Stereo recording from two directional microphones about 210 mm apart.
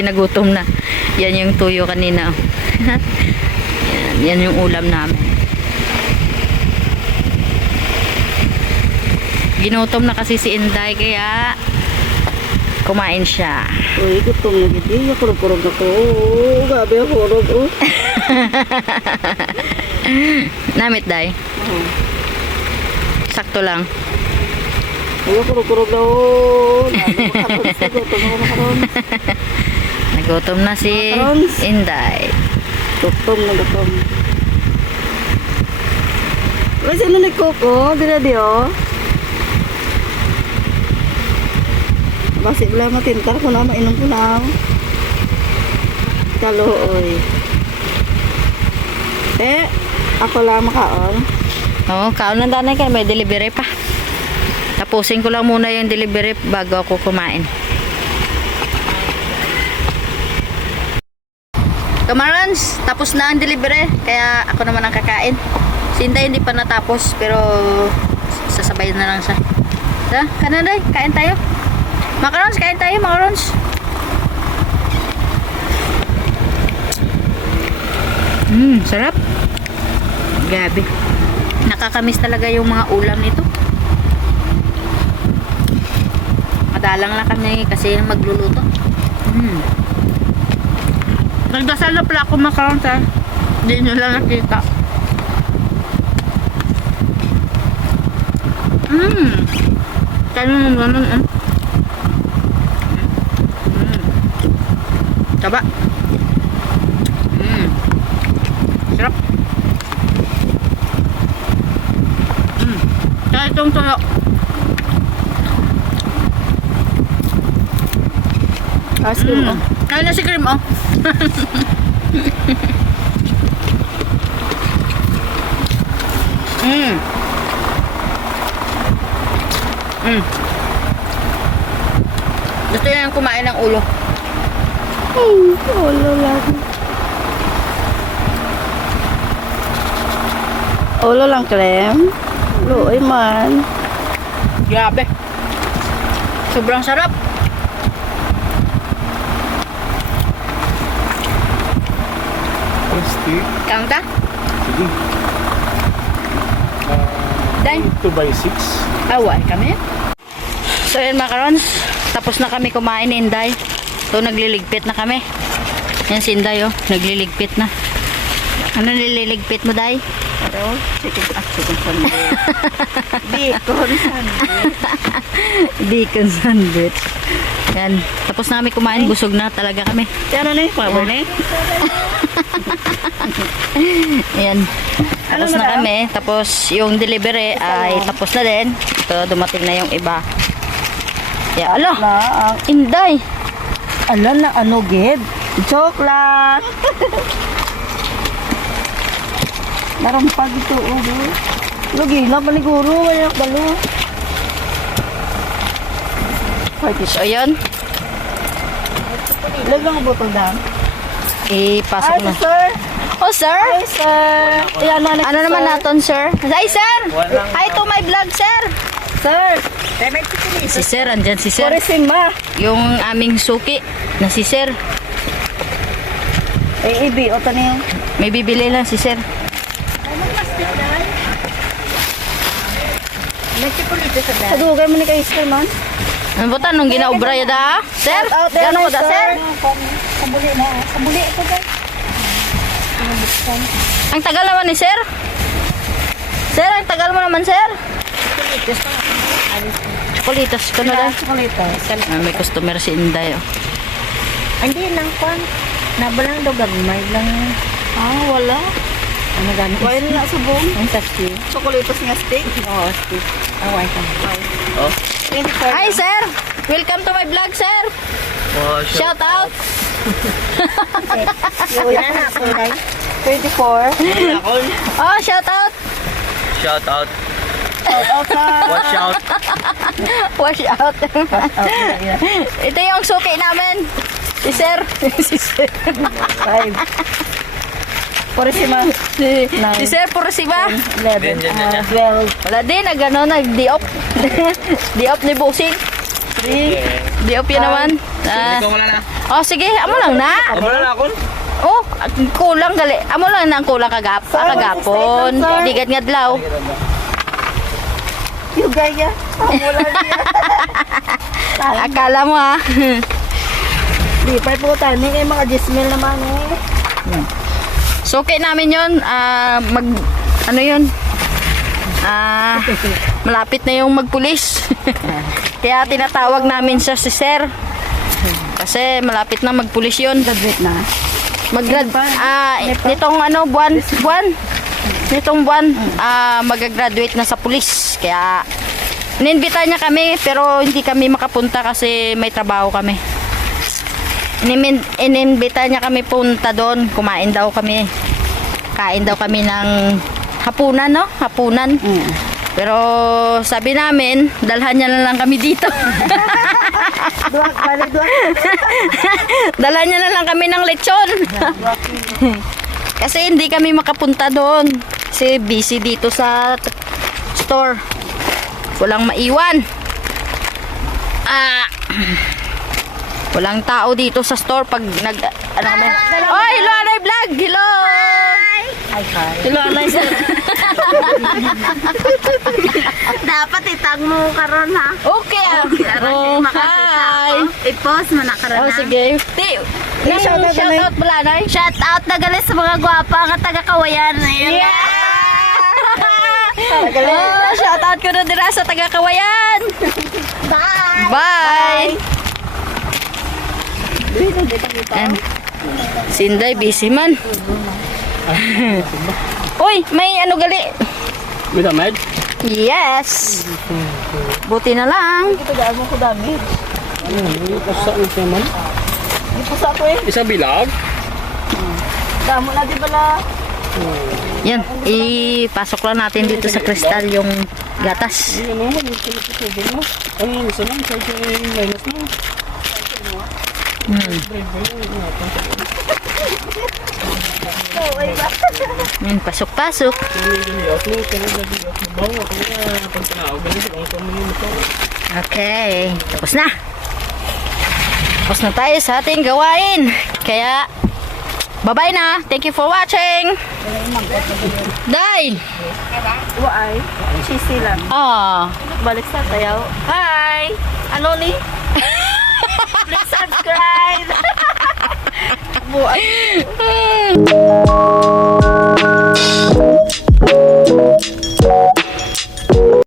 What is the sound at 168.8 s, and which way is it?
Speech, 10° left (ahead or behind).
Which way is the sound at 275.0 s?
5° left (ahead or behind).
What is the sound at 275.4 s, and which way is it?
Speech, 15° left (ahead or behind).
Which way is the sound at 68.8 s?
5° right (ahead or behind).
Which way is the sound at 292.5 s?
5° left (ahead or behind).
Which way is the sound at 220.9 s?
10° left (ahead or behind).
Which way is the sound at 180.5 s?
30° right (ahead or behind).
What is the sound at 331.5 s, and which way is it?
Speech, 20° right (ahead or behind).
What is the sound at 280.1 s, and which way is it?
Speech, 15° left (ahead or behind).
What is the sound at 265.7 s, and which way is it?
Speech, 15° left (ahead or behind).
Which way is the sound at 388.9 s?
25° left (ahead or behind).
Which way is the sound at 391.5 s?
Centre (ahead or behind).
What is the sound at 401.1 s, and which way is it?
Music, centre (ahead or behind).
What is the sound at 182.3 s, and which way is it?
Speech, 20° left (ahead or behind).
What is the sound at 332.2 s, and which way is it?
Speech, 5° right (ahead or behind).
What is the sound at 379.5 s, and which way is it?
Speech, 35° right (ahead or behind).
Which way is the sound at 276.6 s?
5° right (ahead or behind).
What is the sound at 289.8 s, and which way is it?
Speech, 10° left (ahead or behind).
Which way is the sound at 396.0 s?
30° left (ahead or behind).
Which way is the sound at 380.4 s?
20° left (ahead or behind).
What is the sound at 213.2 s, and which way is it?
Speech, 15° right (ahead or behind).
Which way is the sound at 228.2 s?
5° right (ahead or behind).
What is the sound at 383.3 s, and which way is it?
Speech, 15° right (ahead or behind).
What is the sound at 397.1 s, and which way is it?
A woman's voice, 20° left (ahead or behind).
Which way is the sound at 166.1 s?
Centre (ahead or behind).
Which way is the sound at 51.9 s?
15° right (ahead or behind).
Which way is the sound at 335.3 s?
5° right (ahead or behind).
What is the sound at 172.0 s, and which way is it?
Speech, 15° left (ahead or behind).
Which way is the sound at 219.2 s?
25° right (ahead or behind).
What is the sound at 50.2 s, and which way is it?
Speech, 25° right (ahead or behind).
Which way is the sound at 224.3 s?
5° left (ahead or behind).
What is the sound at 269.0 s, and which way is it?
Speech, 25° left (ahead or behind).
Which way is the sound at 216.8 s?
5° left (ahead or behind).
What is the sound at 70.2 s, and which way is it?
A woman's voice, centre (ahead or behind).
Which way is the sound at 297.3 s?
Centre (ahead or behind).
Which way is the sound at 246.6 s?
Centre (ahead or behind).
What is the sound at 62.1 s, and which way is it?
A woman's voice, centre (ahead or behind).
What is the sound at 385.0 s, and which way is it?
Speech, 25° left (ahead or behind).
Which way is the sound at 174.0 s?
15° left (ahead or behind).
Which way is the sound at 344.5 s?
5° right (ahead or behind).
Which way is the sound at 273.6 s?
15° right (ahead or behind).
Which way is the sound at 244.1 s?
5° left (ahead or behind).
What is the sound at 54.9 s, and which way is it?
A man's voice, 10° right (ahead or behind).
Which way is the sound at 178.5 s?
10° left (ahead or behind).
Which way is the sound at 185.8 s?
Centre (ahead or behind).